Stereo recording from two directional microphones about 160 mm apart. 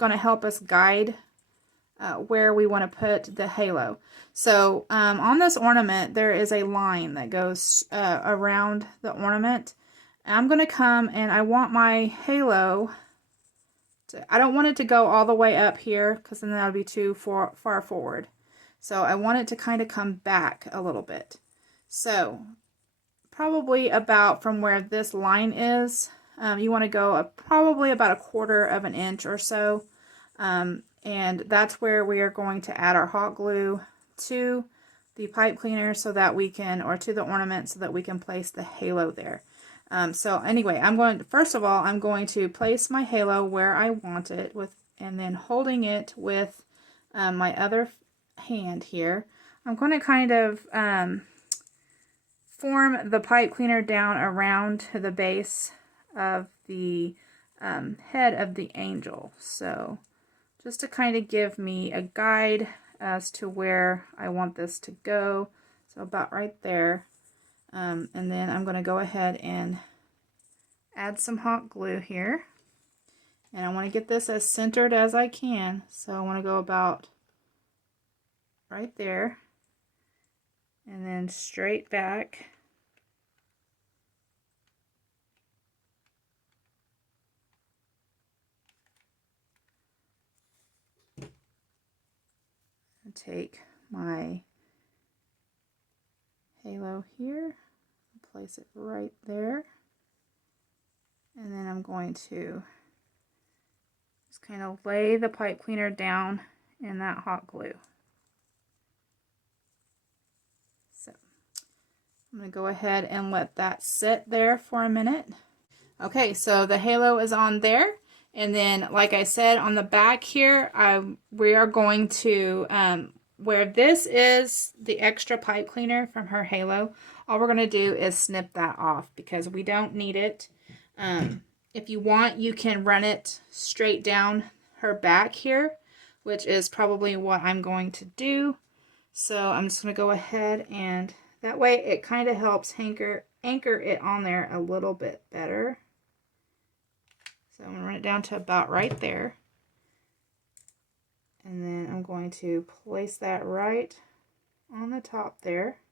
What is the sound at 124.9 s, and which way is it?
Speech, 65° right (ahead or behind).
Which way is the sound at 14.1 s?
25° right (ahead or behind).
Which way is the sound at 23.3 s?
20° right (ahead or behind).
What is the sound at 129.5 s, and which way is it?
Speech, 60° right (ahead or behind).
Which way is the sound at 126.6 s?
50° right (ahead or behind).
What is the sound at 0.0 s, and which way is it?
Speech, 20° right (ahead or behind).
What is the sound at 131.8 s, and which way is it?
Speech, 80° right.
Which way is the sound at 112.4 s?
25° right (ahead or behind).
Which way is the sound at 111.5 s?
20° right (ahead or behind).